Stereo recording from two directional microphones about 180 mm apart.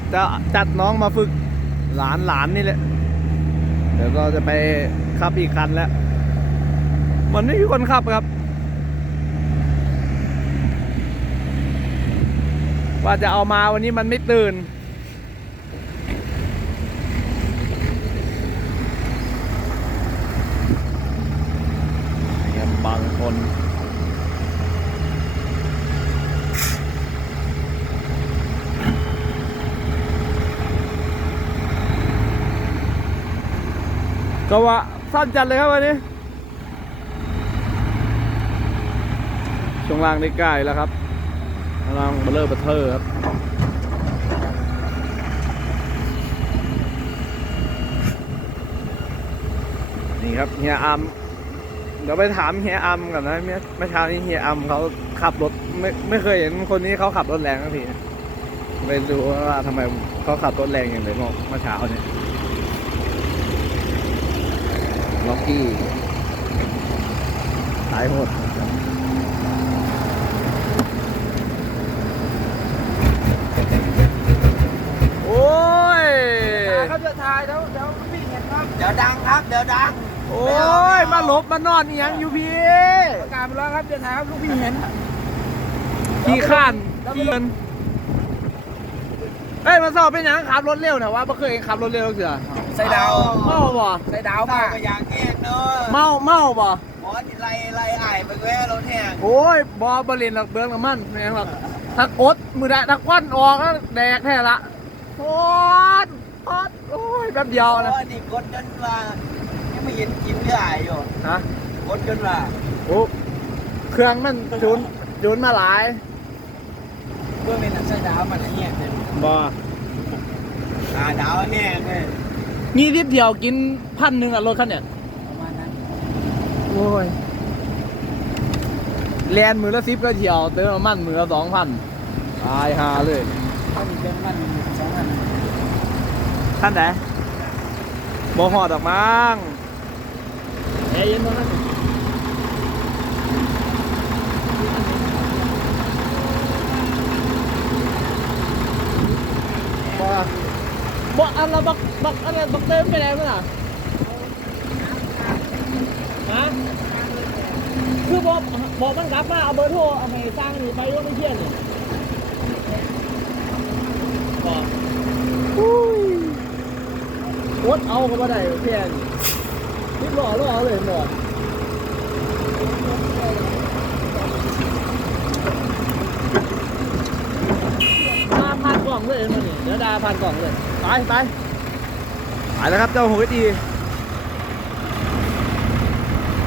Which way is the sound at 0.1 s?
5° right (ahead or behind).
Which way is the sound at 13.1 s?
10° left (ahead or behind).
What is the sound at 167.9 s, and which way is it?
Speech, 20° right (ahead or behind).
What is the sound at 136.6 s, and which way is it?
Speech, 15° right (ahead or behind).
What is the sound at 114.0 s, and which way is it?
Speech, 15° left (ahead or behind).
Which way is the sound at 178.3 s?
20° right (ahead or behind).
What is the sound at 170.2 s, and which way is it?
Speech, 20° right (ahead or behind).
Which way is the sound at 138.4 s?
20° right (ahead or behind).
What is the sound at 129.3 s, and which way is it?
Speech, 15° left (ahead or behind).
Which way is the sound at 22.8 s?
10° left (ahead or behind).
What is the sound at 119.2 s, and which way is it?
Speech, 35° left (ahead or behind).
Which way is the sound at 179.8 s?
25° right (ahead or behind).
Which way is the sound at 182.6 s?
5° right (ahead or behind).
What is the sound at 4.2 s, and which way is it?
Speech, 20° right (ahead or behind).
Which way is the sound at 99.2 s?
10° left (ahead or behind).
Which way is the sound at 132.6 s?
5° left (ahead or behind).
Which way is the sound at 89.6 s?
5° left (ahead or behind).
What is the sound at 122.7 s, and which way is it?
Speech, 25° left (ahead or behind).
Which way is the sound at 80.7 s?
5° left (ahead or behind).